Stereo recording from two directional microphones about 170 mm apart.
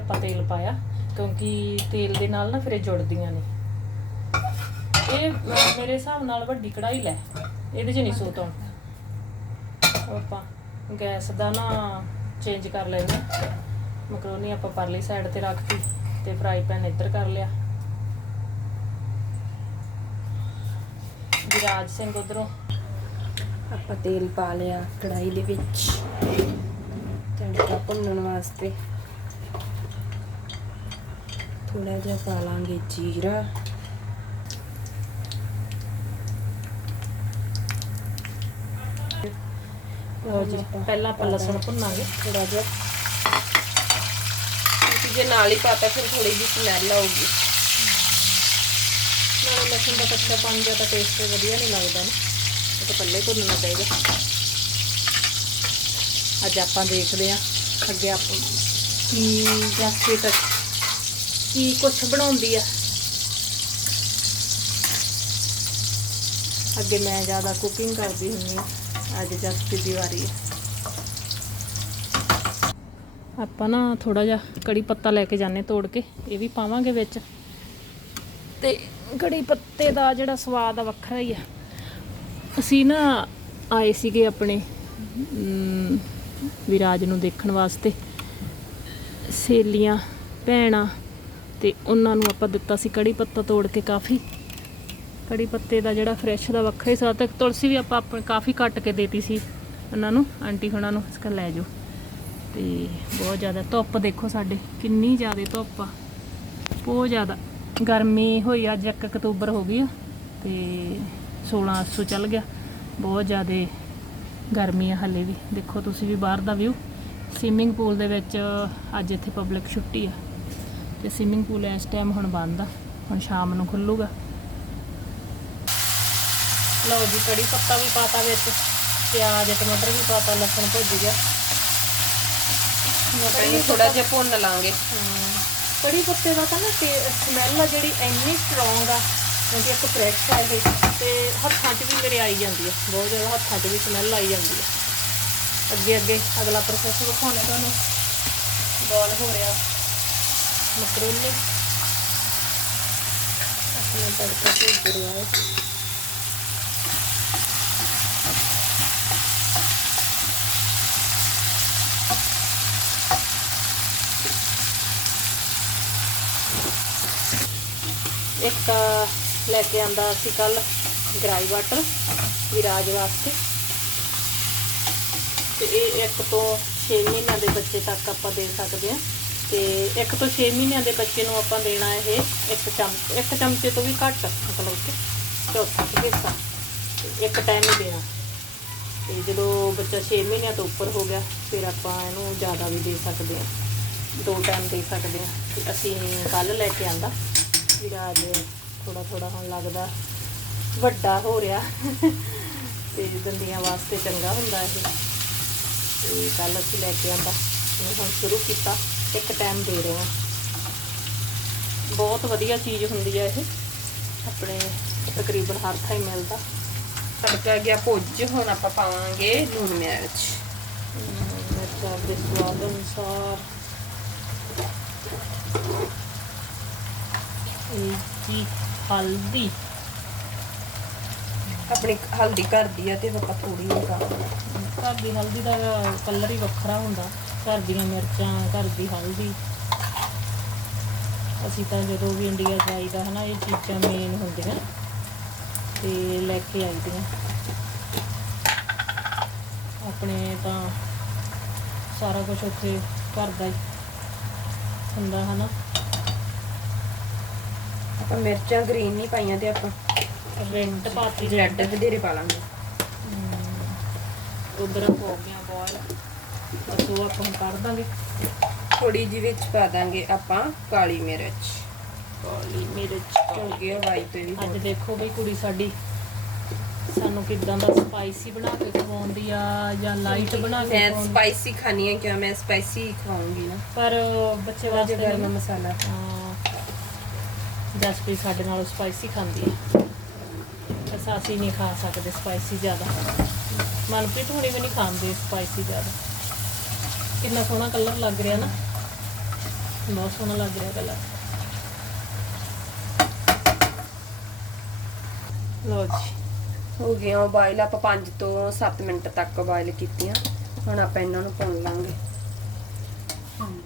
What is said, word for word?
ਆਪਾਂ ਤੇਲ ਪਾਇਆ ਕਿਉਂਕਿ ਤੇਲ ਦੇ ਨਾਲ ਨਾ ਫਿਰ ਇਹ ਜੁੜਦੀਆਂ ਨੇ। ਇਹ ਮੇਰੇ ਹਿਸਾਬ ਨਾਲ ਵੱਡੀ ਕੜਾਈ ਲੈ, ਇਹਦੇ 'ਚ ਨਹੀਂ ਸੋਤ ਆਉਣਾ। ਆਪਾਂ ਗੈਸ ਦਾ ਨਾ ਚੇਂਜ ਕਰ ਲੈਂਦੇ। ਮਕਰੋਨੀ ਆਪਾਂ ਪਰਲੀ ਸਾਈਡ ਤੇ ਰੱਖਤੀ ਤੇ ਫਰਾਈ ਪੈਨ ਇੱਧਰ ਕਰ ਲਿਆ। ਵਿਰਾਜ ਸਿੰਘ ਉਧਰੋਂ ਆਪਾਂ ਤੇਲ ਪਾ ਲਿਆ ਕੜਾਈ ਦੇ ਵਿੱਚ ਤੜਕਾ ਭੁੰਨਣ ਵਾਸਤੇ। ਥੋੜਾ ਜਿਹਾ ਪਾ ਲਾਂਗੇ ਜੀਰਾ, ਲਓ ਜੀ ਪਹਿਲਾਂ ਆਪਾਂ ਲਸਣ ਭੁੰਨਾਂਗੇ ਥੋੜਾ ਜਿਹਾ, ਕਿਉਂਕਿ ਜੇ ਨਾਲ ਹੀ ਪਾਤਾ ਫਿਰ ਥੋੜੀ ਜਿਹੀ ਸਮੈਲ ਆਊਗੀ। ਨਾਲੇ ਲਸਣ ਦਾ ਕੱਚਾ ਪਾਣੀ ਦਾ ਤਾਂ ਟੇਸਟ ਵਧੀਆ ਨਹੀਂ ਲੱਗਦਾ ਨਾ, ਉਹ ਤਾਂ ਪਹਿਲਾਂ ਹੀ ਭੁੰਨਣਾ ਚਾਹੀਦਾ। ਅੱਜ ਆਪਾਂ ਦੇਖਦੇ ਹਾਂ ਅੱਗੇ ਆਪਾਂ ਕੀ ਜਸਪ੍ਰੀਤ ਕੀ ਕੁਛ ਬਣਾਉਂਦੀ ਆ। ਅੱਗੇ ਮੈਂ ਜ਼ਿਆਦਾ ਕੁਕਿੰਗ ਕਰਦੀ ਹੁੰਦੀ ਹਾਂ, ਅੱਜ ਜਸਪ੍ਰੀਤ ਦੀ ਵਾਰੀ ਹੈ। ਆਪਾਂ ਨਾ ਥੋੜਾ ਜਿਹਾ ਕੜੀ ਪੱਤਾ ਲੈ ਕੇ ਜਾਣੇ ਤੋੜ ਕੇ, ਇਹ ਵੀ ਪਾਵਾਂਗੇ ਵਿੱਚ। ਤੇ ਕੜੀ ਪੱਤੇ ਦਾ ਜਿਹੜਾ ਸਵਾਦ ਆ ਵੱਖਰਾ ਹੀ ਆ। ਅਸੀਂ ਨਾ ਆਏ ਸੀਗੇ ਆਪਣੇ ਵਿਰਾਜ ਨੂੰ ਦੇਖਣ ਵਾਸਤੇ, ਸਹੇਲੀਆਂ ਭੈਣਾਂ, ਤੇ ਉਹਨਾਂ ਨੂੰ ਆਪਾਂ ਦਿੱਤਾ ਸੀ ਕੜੀ ਪੱਤਾ ਤੋੜ ਕੇ। ਕਾਫੀ ਕੜੀ ਪੱਤੇ ਦਾ ਜਿਹੜਾ ਫਰੈਸ਼ ਦਾ ਵੱਖਰਾ ਹੀ ਸਵਾਦ। ਤੇ ਤੁਲਸੀ ਵੀ ਆਪਾਂ ਆਪਣੇ ਕਾਫੀ ਕੱਟ ਕੇ ਦੇਤੀ ਸੀ ਉਹਨਾਂ ਨੂੰ, ਆਂਟੀ ਹੁਣਾਂ ਨੂੰ, ਇਸ ਕਰ ਲੈ ਜਾਓ। ਤੇ ਬਹੁਤ ਜ਼ਿਆਦਾ ਧੁੱਪ ਦੇਖੋ ਸਾਡੇ, ਕਿੰਨੀ ਜ਼ਿਆਦਾ ਧੁੱਪ ਆ, ਬਹੁਤ ਜ਼ਿਆਦਾ ਗਰਮੀ ਹੋਈ। ਅੱਜ ਇੱਕ ਅਕਤੂਬਰ ਹੋ ਗਈ ਆ ਤੇ ਸੋਲਾਂ ਅੱਸੂ ਚੱਲ ਗਿਆ। ਬਹੁਤ ਜ਼ਿਆਦਾ ਗਰਮੀ ਆ ਹਾਲੇ ਵੀ। ਦੇਖੋ ਤੁਸੀਂ ਵੀ ਬਾਹਰ ਦਾ ਵਿਊ। ਸਵਿਮਿੰਗ ਪੂਲ ਦੇ ਵਿੱਚ ਅੱਜ ਇੱਥੇ ਪਬਲਿਕ ਛੁੱਟੀ ਆ ਤੇ ਸਵਿਮਿੰਗ ਪੂਲ ਇਸ ਟਾਈਮ ਹੁਣ ਬੰਦ ਆ, ਹੁਣ ਸ਼ਾਮ ਨੂੰ ਖੁੱਲੂਗਾ। ਲਓ ਜੀ ਕੜੀ ਪੱਤਾ ਵੀ ਪਾਤਾ ਵਿੱਚ, ਪਿਆਜ਼ ਟਮਾਟਰ ਵੀ ਪਾਤਾ, ਲਸਣ ਭੁੱਜ ਗਿਆ। ਥੋੜਾ ਜਿਹਾ ਭੁੰਨ ਲਾਂਗੇ। ਕੜੀ ਪੱਤੇ ਦਾ ਤਾਂ ਨਾ ਸਮੈਲ ਆ ਜਿਹੜੀ ਇੰਨੀ ਸਟਰੋਂਗ ਆ, ਕਿਉਂਕਿ ਇੱਕ ਫਰੈਸ਼ ਆ ਇਹ, ਤੇ ਹੱਥਾਂ 'ਚ ਵੀ ਮੇਰੇ ਆਈ ਜਾਂਦੀ ਆ, ਬਹੁਤ ਜ਼ਿਆਦਾ ਹੱਥਾਂ 'ਚ ਵੀ ਸਮੈਲ ਆਈ ਜਾਂਦੀ ਆ। ਅੱਗੇ ਅੱਗੇ ਅਗਲਾ ਪ੍ਰੋਸੈਸ ਵਿਖਾਉਣਾ ਤੁਹਾਨੂੰ। ਬੋਇਲ ਹੋ ਰਿਹਾ ਮਕਰੋਨੀ, ਆਪਣਾ ਤੜਕਾ ਭੁੱਜ ਰਿਹਾ ਹੈ। एक लेके आंदा सी कल ग्राई वाटर विराज वास्ते, तो ये एक तो छे महीनों के बच्चे तक आप दे सकते हैं। तो एक तो छे महीनों के बच्चे को आप देना है एक चम एक चमचे तो भी घट, मतलब कि चौथा हिस्सा एक टाइम ही देना। तो जो बच्चा छे महीनों तो उपर हो गया फिर आप इनू ज़्यादा भी दे सकते हैं, दो टाइम दे सकते हैं। तो असी कल लैके आंदा विराज थोड़ा थोड़ा हम लगता वड्डा हो रहा तो दंदियां वास्ते चंगा हुंदा है। तो कल असी लैके आंदा हम शुरू किया, एक टाइम दे रहे हैं। बहुत वधिया चीज़ हुंदी है ये, अपने तकरीबन हर थां ही मिलता। तड़का गया भुज, हुण आपां पावांगे लूण मिर्च मिर्च आपदे स्वाद अनुसार। हल्दी अपनी हल्दी घर दी है तो आप थोड़ी घर की हल्दी का कलर ही वखरा हुंदा, घर दी मिर्चां घर की हल्दी। असी तो जो भी इंडिया जाईदा है ना ये चीज़ां मेन होंदियां ते लैके आई दियां। अपने तो सारा कुछ उत्थे घर दा ही हुंदा है ना। आप मिर्चां ग्रीन नहीं पाइयां तो आप रेड पाती रेड वधेरे पा लांगे। उधर हो गया बॉयल, बस वो आप कर देंगे। थोड़ी जी विच पा देंगे आप काली मिर्च, काली मिर्च क्योंकि हवाई तो भी अज देखो बई कुड़ी साडी सानू किदां दा स्पाइसी बना के खवाउंदी आ या लाइट बना के। मैं स्पाइसी खानी है, क्या मैं स्पाइसी खवाऊंगी ना, पर बच्चे वास्ते गरम मसाला। जसप्रीत साडे नाल स्पाइसी खांदी है, असां असीं नहीं खा सकते स्पाइसी ज़्यादा। मनप्रीत हुणी भी नहीं खाते स्पाइसी ज़्यादा। कितना सोहना कलर लग रहा ना, बहुत सोहना लग रहा कलर। लो जी हो गया बॉयल, आप पाँच तो सत्त मिनट तक बॉयल कीतियां। हुण आप इन्हां नूं भुन लांगे।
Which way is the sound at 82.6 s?
Centre (ahead or behind).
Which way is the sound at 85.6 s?
30° left (ahead or behind).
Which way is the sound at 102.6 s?
5° left (ahead or behind).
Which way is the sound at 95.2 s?
15° left (ahead or behind).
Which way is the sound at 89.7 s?
30° left (ahead or behind).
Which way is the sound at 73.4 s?
20° left (ahead or behind).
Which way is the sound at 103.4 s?
5° right (ahead or behind).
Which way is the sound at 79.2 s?
20° left (ahead or behind).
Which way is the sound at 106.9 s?
5° right (ahead or behind).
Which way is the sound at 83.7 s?
15° left (ahead or behind).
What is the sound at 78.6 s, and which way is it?
Speech, 35° left (ahead or behind).